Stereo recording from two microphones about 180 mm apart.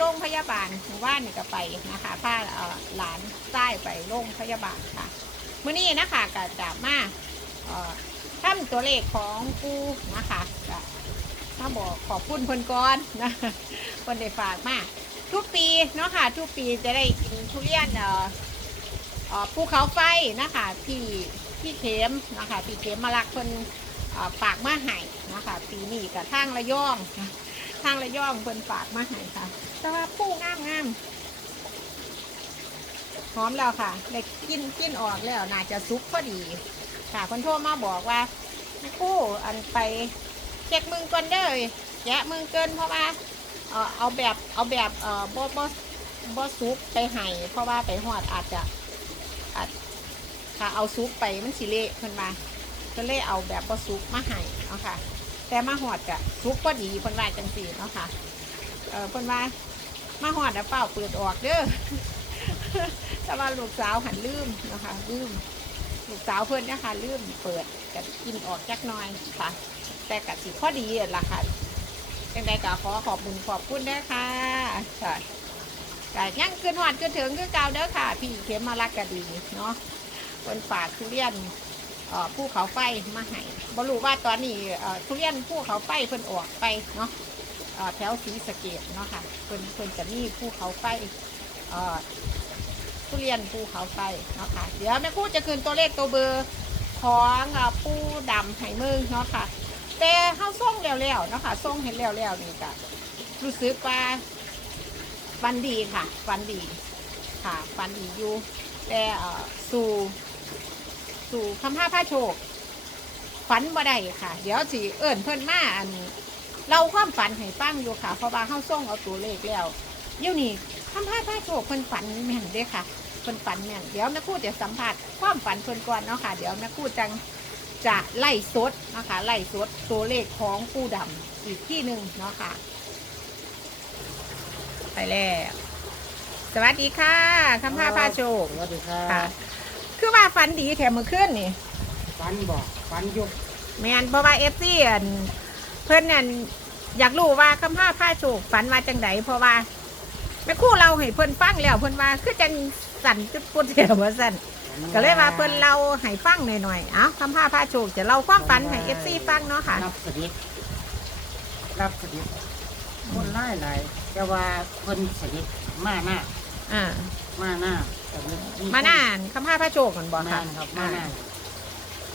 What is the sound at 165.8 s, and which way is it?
Speech, 5° left (ahead or behind).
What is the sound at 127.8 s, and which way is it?
Speech, 5° left (ahead or behind).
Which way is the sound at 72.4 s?
Centre (ahead or behind).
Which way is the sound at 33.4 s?
Centre (ahead or behind).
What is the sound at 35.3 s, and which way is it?
Speech, 20° left (ahead or behind).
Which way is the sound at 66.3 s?
5° left (ahead or behind).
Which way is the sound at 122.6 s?
5° left (ahead or behind).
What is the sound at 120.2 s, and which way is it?
Speech, 5° left (ahead or behind).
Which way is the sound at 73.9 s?
Centre (ahead or behind).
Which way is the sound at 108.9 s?
5° left (ahead or behind).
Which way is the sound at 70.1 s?
Centre (ahead or behind).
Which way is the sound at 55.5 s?
5° left (ahead or behind).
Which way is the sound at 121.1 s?
5° left (ahead or behind).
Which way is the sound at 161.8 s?
10° left (ahead or behind).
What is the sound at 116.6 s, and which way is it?
Speech, 5° left (ahead or behind).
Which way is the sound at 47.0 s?
Centre (ahead or behind).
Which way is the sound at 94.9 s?
5° left (ahead or behind).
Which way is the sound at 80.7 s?
5° left (ahead or behind).